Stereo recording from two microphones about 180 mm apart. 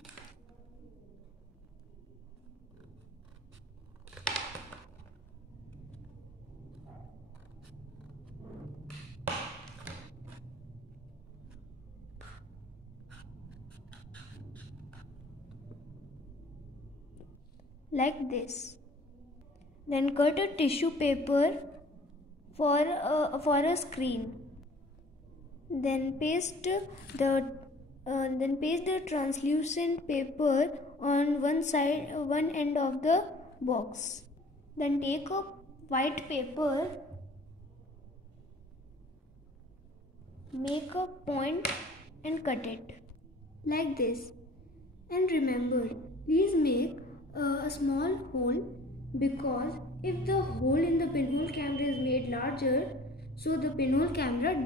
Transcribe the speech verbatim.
like this. Then cut a tissue paper for a, for a screen. Then paste the uh, then paste the translucent paper on one side, one end of the box. Then take a white paper, make a point and cut it like this. And remember, please make uh, a small hole, because if the hole in the pinhole camera is made larger, so the pinhole camera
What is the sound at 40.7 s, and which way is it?
A woman's voice, 35° left (ahead or behind).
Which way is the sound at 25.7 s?
40° left (ahead or behind).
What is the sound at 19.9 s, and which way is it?
A woman's voice, 35° left (ahead or behind).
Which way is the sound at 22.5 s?
35° left (ahead or behind).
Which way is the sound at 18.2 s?
40° left (ahead or behind).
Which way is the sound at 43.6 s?
55° left (ahead or behind).